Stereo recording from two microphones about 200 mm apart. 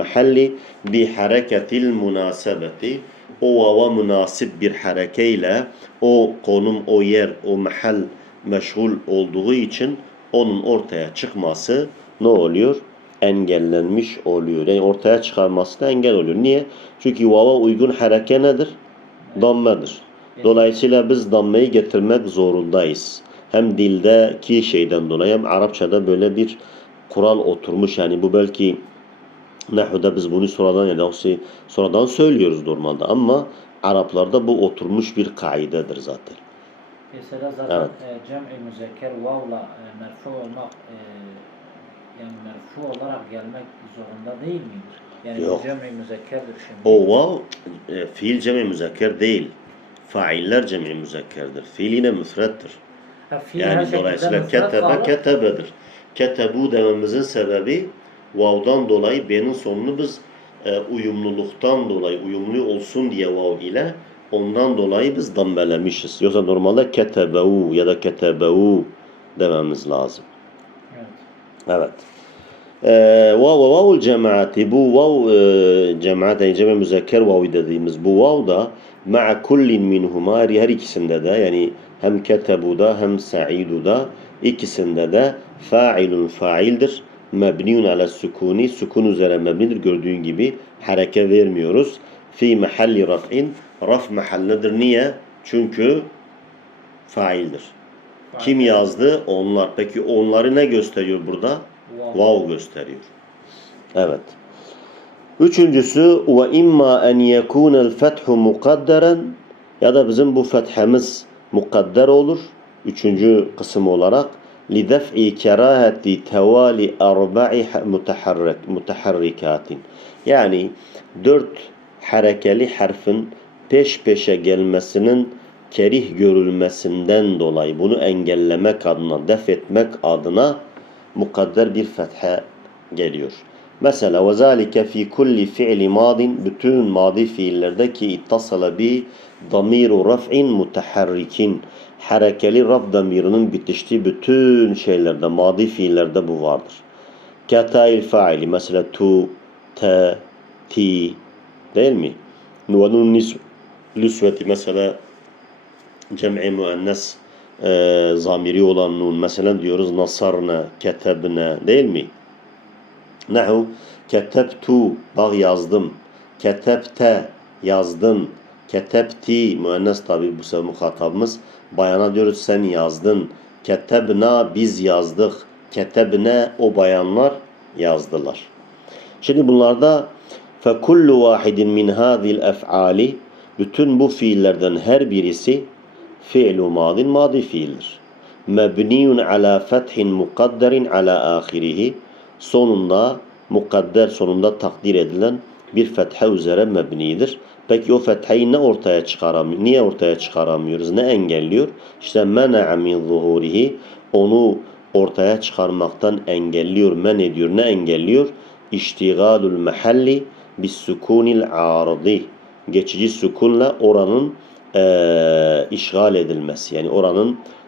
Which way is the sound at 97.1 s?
35° left (ahead or behind).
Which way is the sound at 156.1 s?
35° left (ahead or behind).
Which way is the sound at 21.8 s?
25° left (ahead or behind).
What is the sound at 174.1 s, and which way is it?
A man's voice, 25° left (ahead or behind).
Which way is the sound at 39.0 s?
65° right (ahead or behind).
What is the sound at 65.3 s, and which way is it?
Speech, 30° left (ahead or behind).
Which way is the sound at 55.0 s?
40° left (ahead or behind).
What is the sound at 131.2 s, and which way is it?
Speech, 20° left (ahead or behind).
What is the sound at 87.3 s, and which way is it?
Speech, 25° left (ahead or behind).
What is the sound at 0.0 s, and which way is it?
Speech, 30° left (ahead or behind).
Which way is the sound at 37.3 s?
65° right (ahead or behind).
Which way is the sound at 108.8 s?
25° left (ahead or behind).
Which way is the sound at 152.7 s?
20° left (ahead or behind).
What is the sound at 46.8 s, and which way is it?
Speech, 35° left (ahead or behind).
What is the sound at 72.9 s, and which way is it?
Speech, 30° left (ahead or behind).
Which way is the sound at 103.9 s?
25° left (ahead or behind).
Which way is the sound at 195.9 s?
25° left (ahead or behind).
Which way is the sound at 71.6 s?
30° left (ahead or behind).